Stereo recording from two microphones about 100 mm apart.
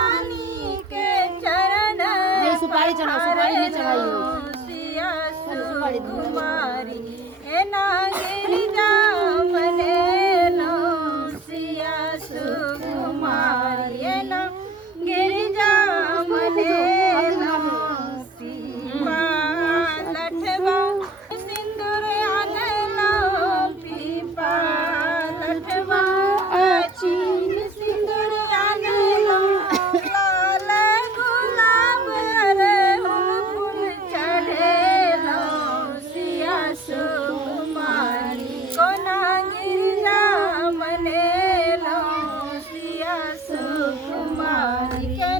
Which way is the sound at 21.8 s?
15° left (ahead or behind).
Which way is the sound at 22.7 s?
15° left (ahead or behind).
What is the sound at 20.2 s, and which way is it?
Music, 5° left (ahead or behind).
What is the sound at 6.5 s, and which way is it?
Music, 25° left (ahead or behind).